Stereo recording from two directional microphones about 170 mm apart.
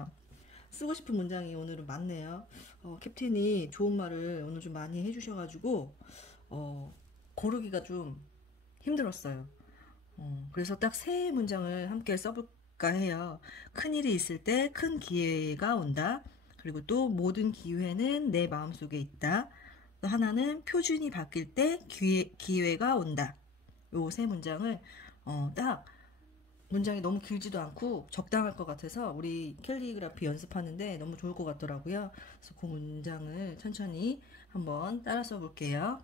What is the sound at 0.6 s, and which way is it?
Speech, 40° left (ahead or behind).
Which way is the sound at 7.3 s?
50° left (ahead or behind).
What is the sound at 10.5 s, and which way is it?
A woman's voice, 65° left (ahead or behind).